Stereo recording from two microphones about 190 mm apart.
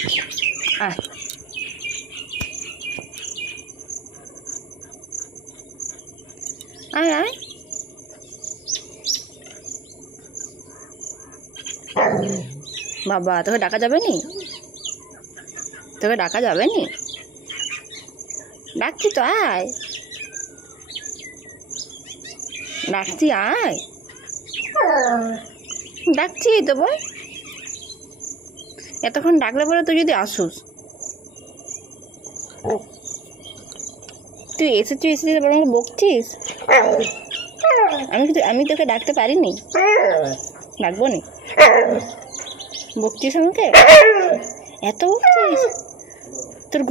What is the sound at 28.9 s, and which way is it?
A woman's voice, 45° left (ahead or behind).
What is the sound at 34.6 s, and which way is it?
Speech, 30° left (ahead or behind).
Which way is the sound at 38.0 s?
35° left (ahead or behind).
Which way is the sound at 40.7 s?
40° left (ahead or behind).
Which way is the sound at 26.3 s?
45° left (ahead or behind).